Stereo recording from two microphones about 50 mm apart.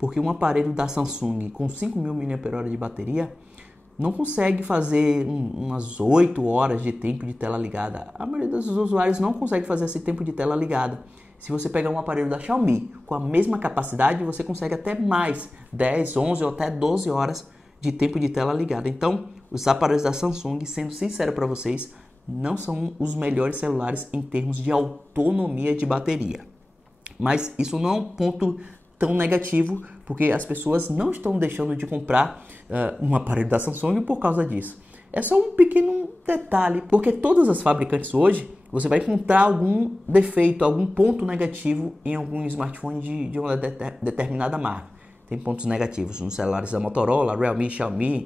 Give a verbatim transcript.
porque um aparelho da Samsung com cinco mil miliampères-hora de bateria não consegue fazer um, umas oito horas de tempo de tela ligada. A maioria dos usuários não consegue fazer esse tempo de tela ligada. Se você pegar um aparelho da Xiaomi com a mesma capacidade, você consegue até mais, dez, onze ou até doze horas de tempo de tela ligada. Então, os aparelhos da Samsung, sendo sincero para vocês, não são os melhores celulares em termos de autonomia de bateria. Mas isso não é um ponto tão negativo, porque as pessoas não estão deixando de comprar uh, um aparelho da Samsung por causa disso. É só um pequeno detalhe, porque todas as fabricantes hoje, você vai encontrar algum defeito, algum ponto negativo em algum smartphone de, de uma de- determinada marca. Tem pontos negativos nos celulares da Motorola, Realme, Xiaomi,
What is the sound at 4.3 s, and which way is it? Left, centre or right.
A woman's voice, right.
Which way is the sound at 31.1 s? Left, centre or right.
Right.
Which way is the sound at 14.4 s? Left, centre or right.
Centre.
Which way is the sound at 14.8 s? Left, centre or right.
Right.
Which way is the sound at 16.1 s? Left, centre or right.
Right.